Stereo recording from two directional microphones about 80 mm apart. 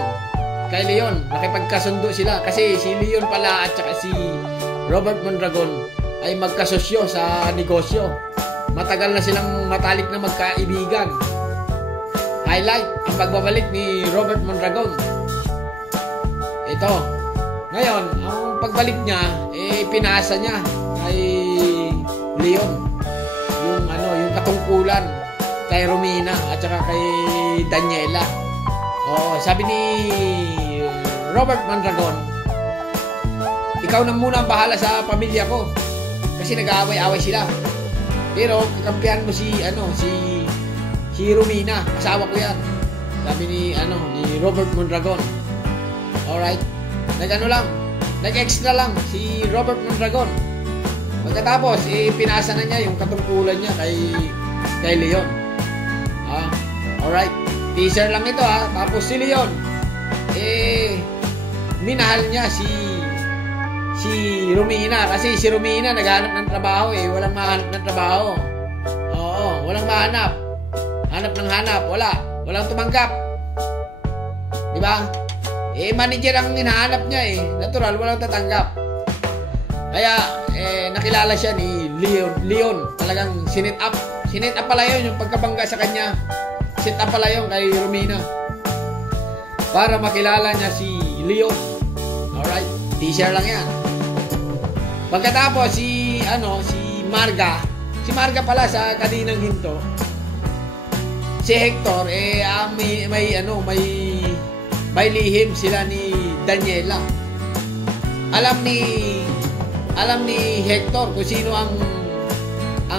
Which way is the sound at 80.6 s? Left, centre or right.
Centre.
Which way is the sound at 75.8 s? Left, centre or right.
Centre.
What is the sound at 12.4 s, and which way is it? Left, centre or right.
Speech, centre.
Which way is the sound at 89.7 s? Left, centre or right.
Centre.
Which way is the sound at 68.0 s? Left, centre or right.
Centre.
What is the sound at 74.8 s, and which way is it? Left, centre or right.
Speech, centre.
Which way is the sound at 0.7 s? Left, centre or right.
Centre.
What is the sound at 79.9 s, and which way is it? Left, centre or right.
Speech, centre.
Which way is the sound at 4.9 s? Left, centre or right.
Centre.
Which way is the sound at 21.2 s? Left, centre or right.
Centre.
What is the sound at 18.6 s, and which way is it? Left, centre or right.
Speech, centre.